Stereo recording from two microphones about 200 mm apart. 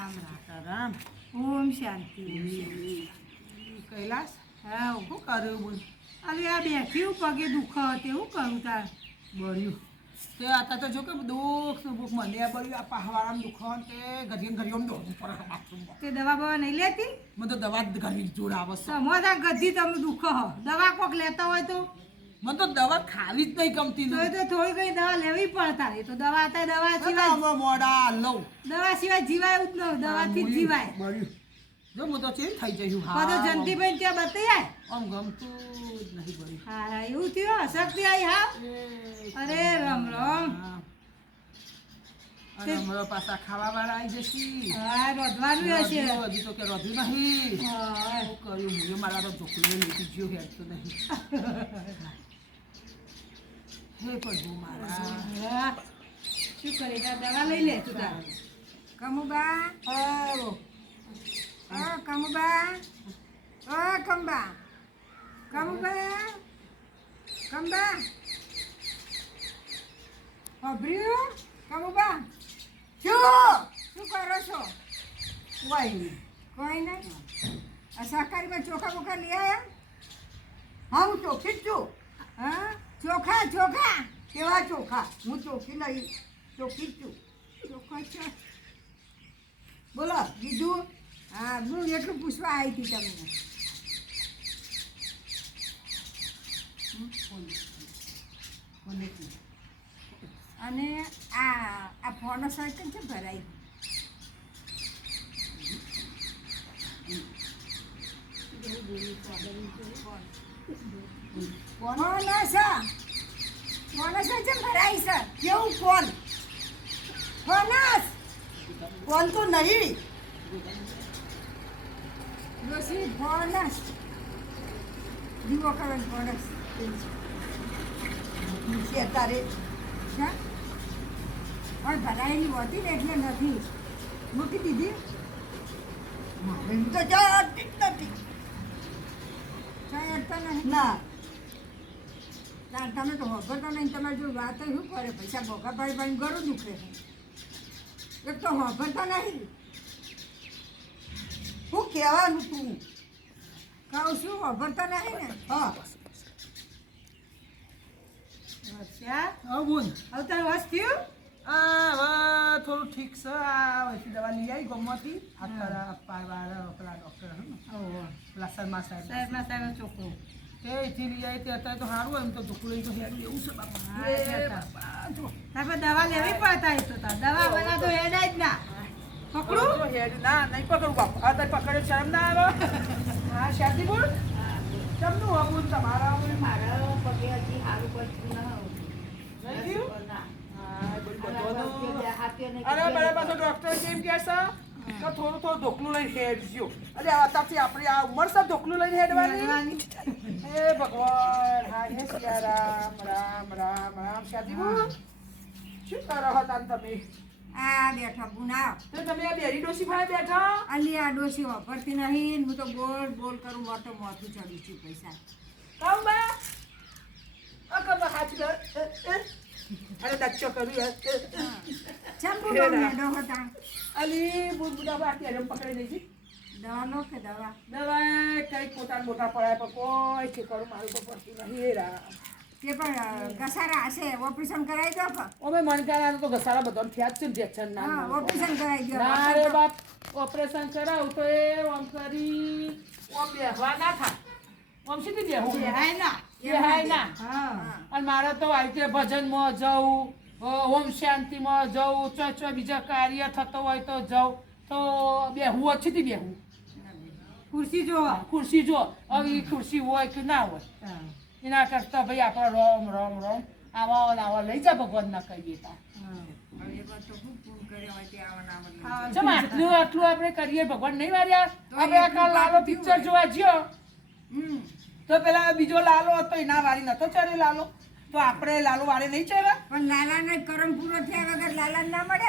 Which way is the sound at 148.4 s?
10° left (ahead or behind).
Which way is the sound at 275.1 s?
Centre (ahead or behind).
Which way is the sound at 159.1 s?
15° left (ahead or behind).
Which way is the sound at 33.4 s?
5° left (ahead or behind).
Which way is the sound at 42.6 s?
15° left (ahead or behind).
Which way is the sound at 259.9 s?
5° right (ahead or behind).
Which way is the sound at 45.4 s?
5° left (ahead or behind).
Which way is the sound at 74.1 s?
5° left (ahead or behind).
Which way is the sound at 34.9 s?
15° left (ahead or behind).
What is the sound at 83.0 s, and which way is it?
A woman's voice, 10° left (ahead or behind).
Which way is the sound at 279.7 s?
45° left (ahead or behind).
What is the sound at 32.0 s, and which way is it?
Speech, 15° left (ahead or behind).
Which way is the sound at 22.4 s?
15° left (ahead or behind).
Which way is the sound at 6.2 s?
Centre (ahead or behind).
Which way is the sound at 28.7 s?
Centre (ahead or behind).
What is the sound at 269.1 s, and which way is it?
A woman's voice, 5° left (ahead or behind).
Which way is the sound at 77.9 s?
5° left (ahead or behind).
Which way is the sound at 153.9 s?
20° left (ahead or behind).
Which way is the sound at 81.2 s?
5° left (ahead or behind).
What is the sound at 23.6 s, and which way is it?
A man's voice, 20° left (ahead or behind).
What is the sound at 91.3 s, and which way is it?
A woman's voice, 15° left (ahead or behind).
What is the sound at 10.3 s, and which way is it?
A woman's voice, 20° left (ahead or behind).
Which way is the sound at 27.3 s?
20° left (ahead or behind).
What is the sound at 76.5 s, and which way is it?
A woman's voice, 15° left (ahead or behind).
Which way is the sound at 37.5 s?
5° left (ahead or behind).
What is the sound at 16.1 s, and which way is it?
A woman's voice, 5° left (ahead or behind).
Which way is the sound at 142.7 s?
5° left (ahead or behind).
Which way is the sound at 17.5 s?
15° left (ahead or behind).